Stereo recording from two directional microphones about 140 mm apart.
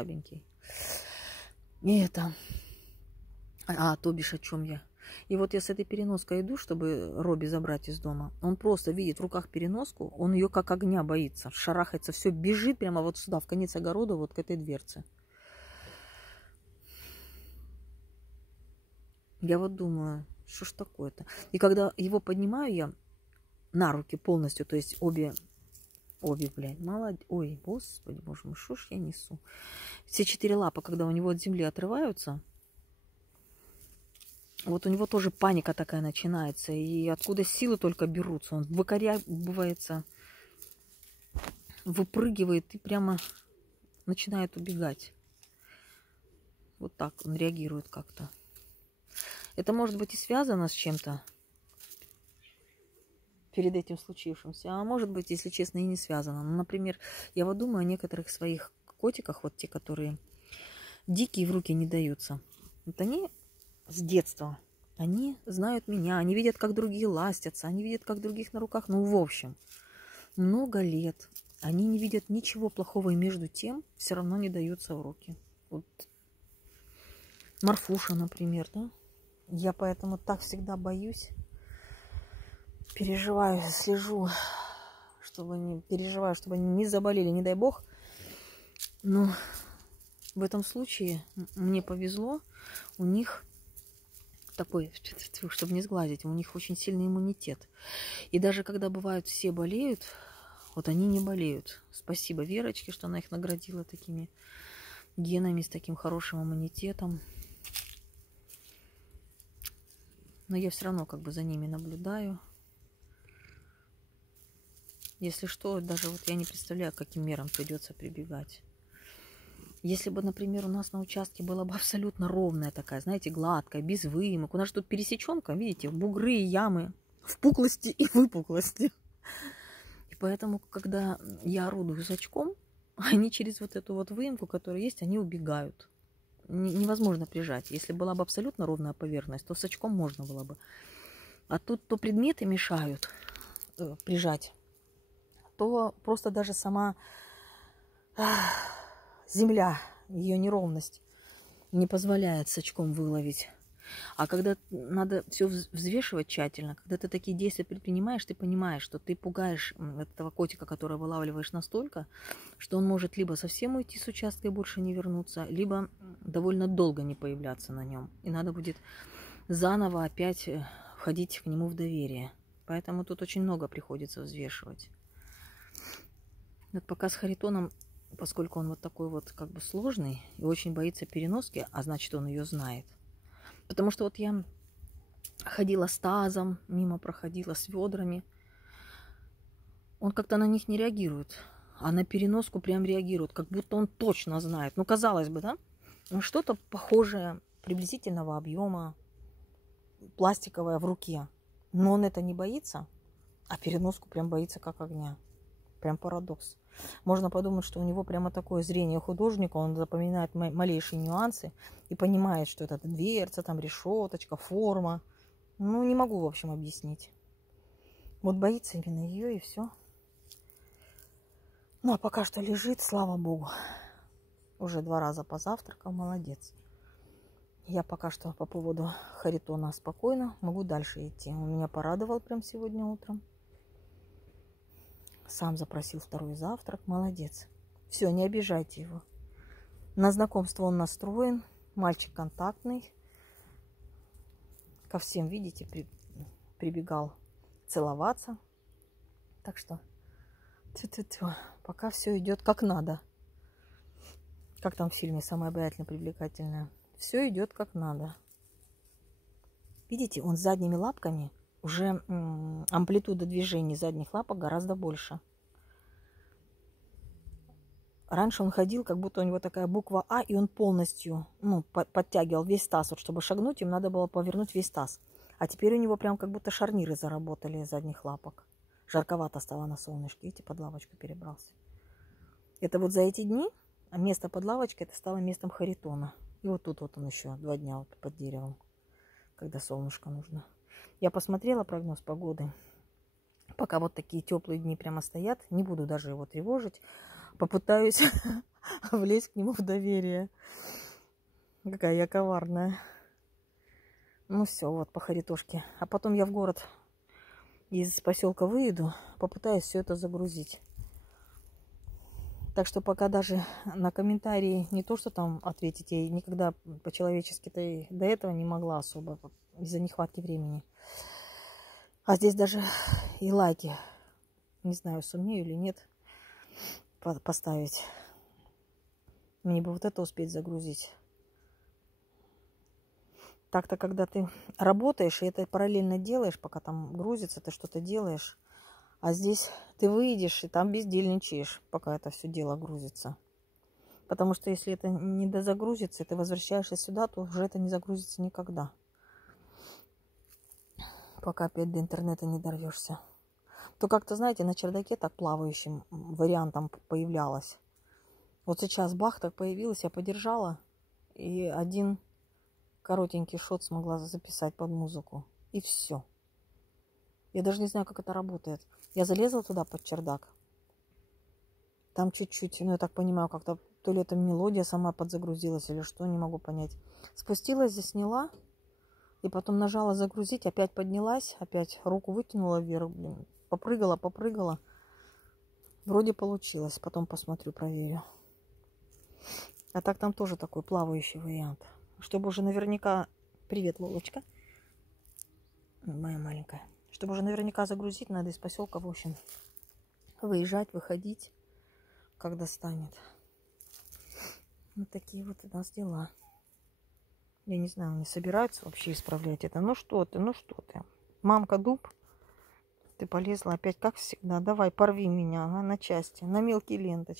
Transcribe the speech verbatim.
маленький. И это... А, то бишь, о чем я. И вот я с этой переноской иду, чтобы Робби забрать из дома. Он просто видит в руках переноску, он ее как огня боится, шарахается, все бежит прямо вот сюда, в конец огорода, вот к этой дверце. Я вот думаю, что ж такое-то. И когда его поднимаю я на руки полностью, то есть обе... Обе, блядь, молодец. Ой, господи, боже мой, что ж я несу. Все четыре лапы, когда у него от земли отрываются, вот у него тоже паника такая начинается. И откуда силы только берутся. Он выкорябывается, выпрыгивает и прямо начинает убегать. Вот так он реагирует как-то. Это может быть и связано с чем-то перед этим случившимся. А может быть, если честно, и не связано. Ну, например, я вот думаю о некоторых своих котиках, вот те, которые дикие, в руки не даются. Вот они с детства, они знают меня, они видят, как другие ластятся, они видят, как других на руках. Ну, в общем, много лет они не видят ничего плохого, и между тем все равно не даются в руки. Вот Марфуша, например, да? Я поэтому так всегда боюсь, переживаю, слежу, чтобы не переживаю, чтобы они не заболели, не дай бог. Но в этом случае мне повезло, у них такой, чтобы не сглазить, у них очень сильный иммунитет. И даже когда бывают все болеют, вот они не болеют. Спасибо Верочке, что она их наградила такими генами, с таким хорошим иммунитетом. Но я все равно как бы за ними наблюдаю. Если что, даже вот я не представляю, к каким мерам придется прибегать. Если бы, например, у нас на участке была бы абсолютно ровная такая, знаете, гладкая, без выемок. У нас же тут пересеченка, видите, бугры и ямы, впуклости и выпуклости. И поэтому, когда я орудую с очком, они через вот эту вот выемку, которая есть, они убегают. Невозможно прижать. Если была бы абсолютно ровная поверхность, то с очком можно было бы. А тут то предметы мешают э, прижать, то просто даже сама э, земля, ее неровность не позволяет с очком выловить. А когда надо все взвешивать тщательно, когда ты такие действия предпринимаешь, ты понимаешь, что ты пугаешь этого котика, которого вылавливаешь, настолько, что он может либо совсем уйти с участка и больше не вернуться, либо довольно долго не появляться на нем. И надо будет заново опять входить к нему в доверие. Поэтому тут очень много приходится взвешивать. Вот пока с Харитоном, поскольку он вот такой вот как бы сложный и очень боится переноски, а значит, он ее знает. Потому что вот я ходила с тазом, мимо проходила с ведрами. Он как-то на них не реагирует. А на переноску прям реагирует, как будто он точно знает. Ну, казалось бы, да? Что-то похожее, приблизительного объема, пластиковое в руке. Но он это не боится, а переноску прям боится как огня. Прям парадокс. Можно подумать, что у него прямо такое зрение художника, он запоминает малейшие нюансы и понимает, что это дверца, там решеточка, форма. Ну, не могу, в общем, объяснить. Вот боится именно ее, и все. Ну, а пока что лежит, слава богу. Уже два раза позавтракал, молодец. Я пока что по поводу Харитона спокойно, могу дальше идти. Он меня порадовал прям сегодня утром. Сам запросил второй завтрак, молодец. Все, не обижайте его. На знакомство он настроен, мальчик контактный. Ко всем, видите, при, прибегал целоваться. Так что тю-тю-тю, пока все идет как надо. Как там в фильме «Самая обаятельная, привлекательная». Все идет как надо. Видите, он задними лапками, уже амплитуда движений задних лапок гораздо больше. Раньше он ходил, как будто у него такая буква А, и он полностью ну, подтягивал весь таз. Вот чтобы шагнуть, им надо было повернуть весь таз. А теперь у него прям как будто шарниры заработали задних лапок. Жарковато стало на солнышке. Видите, под лавочку перебрался. Это вот за эти дни место под лавочкой это стало местом Харитона. И вот тут вот он еще два дня вот под деревом, когда солнышко нужно. Я посмотрела прогноз погоды. Пока вот такие теплые дни прямо стоят, не буду даже его тревожить. Попытаюсь влезть к нему в доверие. Какая я коварная. Ну все, вот по Харитошке. А потом я в город из поселка выеду, попытаюсь все это загрузить. Так что пока даже на комментарии не то, что там ответить, я никогда по-человечески-то и до этого не могла особо из-за нехватки времени. А здесь даже и лайки, не знаю, сумею или нет, поставить. Мне бы вот это успеть загрузить. Так-то, когда ты работаешь и это параллельно делаешь, пока там грузится, ты что-то делаешь. А здесь ты выйдешь и там бездельничаешь, пока это все дело грузится. Потому что если это не дозагрузится, и ты возвращаешься сюда, то уже это не загрузится никогда. Пока опять до интернета не дорвешься. То как-то, знаете, на чердаке так плавающим вариантом появлялось. Вот сейчас бах так появилась, я подержала. И один коротенький шот смогла записать под музыку. И все. Я даже не знаю, как это работает. Я залезла туда под чердак. Там чуть-чуть, ну я так понимаю, как-то то ли эта мелодия сама подзагрузилась или что, не могу понять. Спустилась, здесь сняла. И потом нажала загрузить, опять поднялась, опять руку вытянула вверх, блин. Попрыгала, попрыгала. Вроде получилось. Потом посмотрю, проверю. А так там тоже такой плавающий вариант. Чтобы уже наверняка... Привет, Лолочка. Моя маленькая. Чтобы уже наверняка загрузить, надо из поселка, в общем, выезжать, выходить, когда станет. Вот такие вот у нас дела. Я не знаю, они собираются вообще исправлять это. Ну что ты, ну что ты. Мамка дуб, ты полезла опять, как всегда. Давай, порви меня ага, на части, на мелкие ленточки.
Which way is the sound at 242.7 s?
20° left (ahead or behind).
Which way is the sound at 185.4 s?
5° left (ahead or behind).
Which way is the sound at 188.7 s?
5° left (ahead or behind).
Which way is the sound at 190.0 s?
5° left (ahead or behind).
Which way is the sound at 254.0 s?
20° left (ahead or behind).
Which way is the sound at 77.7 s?
15° left (ahead or behind).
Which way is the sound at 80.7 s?
20° left (ahead or behind).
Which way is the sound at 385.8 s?
30° left (ahead or behind).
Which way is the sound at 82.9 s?
15° left (ahead or behind).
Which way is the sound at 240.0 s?
20° left (ahead or behind).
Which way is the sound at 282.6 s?
15° left (ahead or behind).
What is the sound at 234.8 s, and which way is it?
Speech, 25° left (ahead or behind).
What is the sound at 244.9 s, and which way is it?
A woman's voice, 20° left (ahead or behind).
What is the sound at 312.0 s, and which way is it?
Speech, 20° left (ahead or behind).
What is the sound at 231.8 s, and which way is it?
Speech, 20° left (ahead or behind).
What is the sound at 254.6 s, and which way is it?
A woman's voice, 15° left (ahead or behind).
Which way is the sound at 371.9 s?
25° left (ahead or behind).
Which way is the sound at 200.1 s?
15° left (ahead or behind).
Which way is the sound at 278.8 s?
15° left (ahead or behind).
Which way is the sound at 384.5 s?
30° left (ahead or behind).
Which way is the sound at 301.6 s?
25° left (ahead or behind).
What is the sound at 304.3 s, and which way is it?
Speech, 25° left (ahead or behind).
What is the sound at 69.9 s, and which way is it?
Speech, 15° left (ahead or behind).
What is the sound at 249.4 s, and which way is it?
A woman's voice, 15° left (ahead or behind).